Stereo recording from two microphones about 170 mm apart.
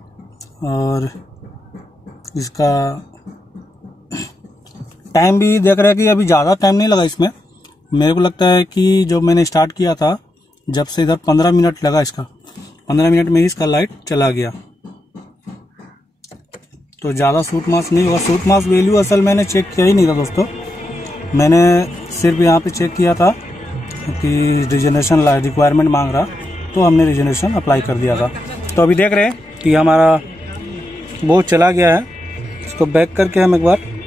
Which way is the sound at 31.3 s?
15° right (ahead or behind).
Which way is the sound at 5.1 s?
15° left (ahead or behind).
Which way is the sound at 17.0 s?
15° left (ahead or behind).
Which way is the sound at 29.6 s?
5° right (ahead or behind).